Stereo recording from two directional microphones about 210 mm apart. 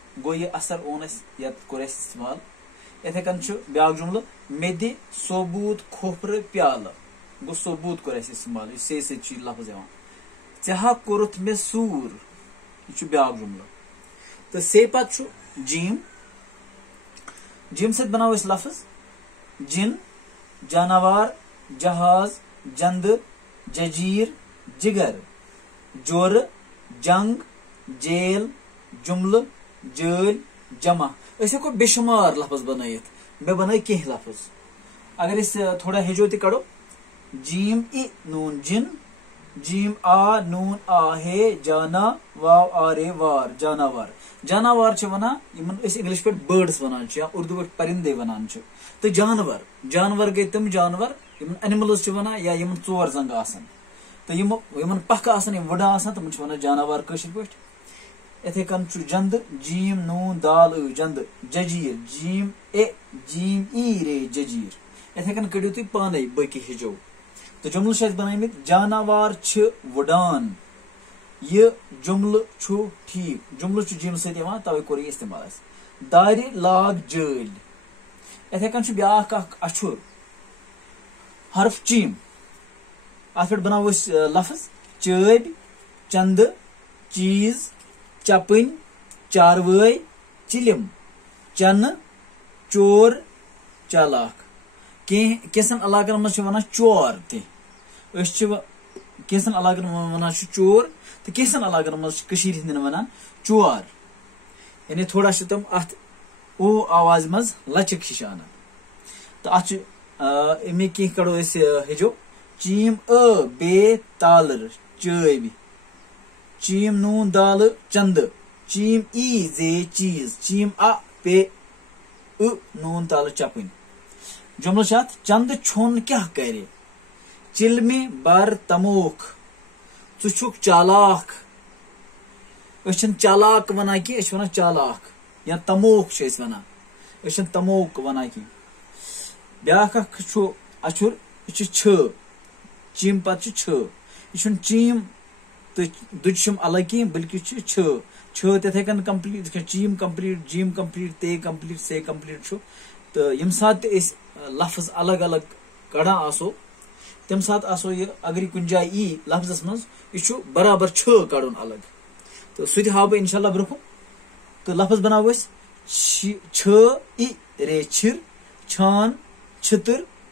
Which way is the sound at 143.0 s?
35° right (ahead or behind).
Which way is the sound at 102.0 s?
35° right (ahead or behind).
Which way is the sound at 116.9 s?
35° right (ahead or behind).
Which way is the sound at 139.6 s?
35° right (ahead or behind).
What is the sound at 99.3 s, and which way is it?
Speech, 35° right (ahead or behind).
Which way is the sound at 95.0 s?
35° right (ahead or behind).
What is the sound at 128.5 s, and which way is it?
Speech, 35° right (ahead or behind).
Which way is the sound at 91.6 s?
35° right (ahead or behind).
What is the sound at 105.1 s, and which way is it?
Speech, 40° right (ahead or behind).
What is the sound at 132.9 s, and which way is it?
Speech, 30° right (ahead or behind).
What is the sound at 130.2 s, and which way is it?
Speech, 35° right (ahead or behind).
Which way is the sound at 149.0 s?
30° right (ahead or behind).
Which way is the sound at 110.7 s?
40° right (ahead or behind).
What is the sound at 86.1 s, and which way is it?
Speech, 35° right (ahead or behind).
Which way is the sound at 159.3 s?
55° right (ahead or behind).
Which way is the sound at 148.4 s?
30° right (ahead or behind).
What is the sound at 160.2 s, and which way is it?
Speech, 30° right (ahead or behind).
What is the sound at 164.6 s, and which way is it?
Speech, 35° right (ahead or behind).